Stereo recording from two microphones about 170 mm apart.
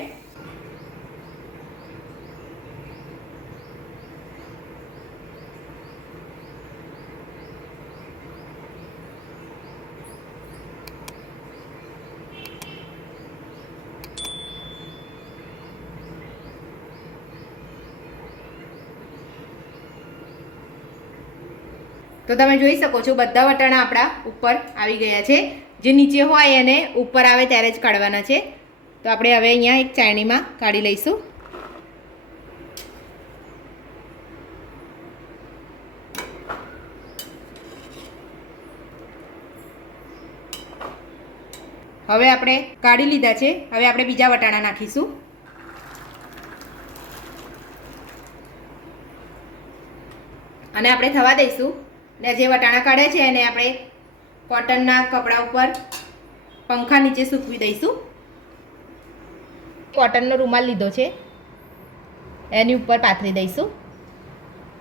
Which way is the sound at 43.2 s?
70° left (ahead or behind).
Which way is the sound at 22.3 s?
90° left.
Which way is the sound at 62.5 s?
40° right (ahead or behind).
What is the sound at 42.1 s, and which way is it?
A woman's voice, 65° left (ahead or behind).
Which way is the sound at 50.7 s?
90° left.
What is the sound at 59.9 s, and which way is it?
A woman's voice, 40° right (ahead or behind).